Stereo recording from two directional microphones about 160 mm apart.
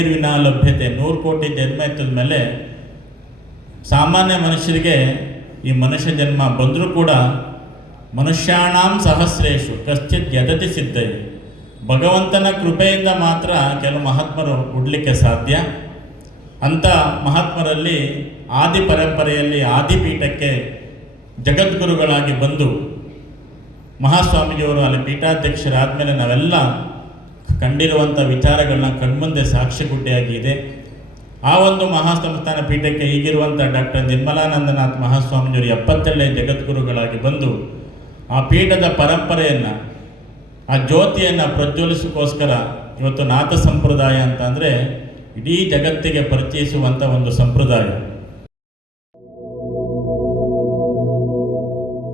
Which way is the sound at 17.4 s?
70° right (ahead or behind).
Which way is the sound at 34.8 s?
70° right (ahead or behind).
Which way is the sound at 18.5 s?
65° right (ahead or behind).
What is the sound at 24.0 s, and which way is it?
A man's voice, 65° right (ahead or behind).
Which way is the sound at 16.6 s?
65° right (ahead or behind).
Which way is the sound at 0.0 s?
70° right (ahead or behind).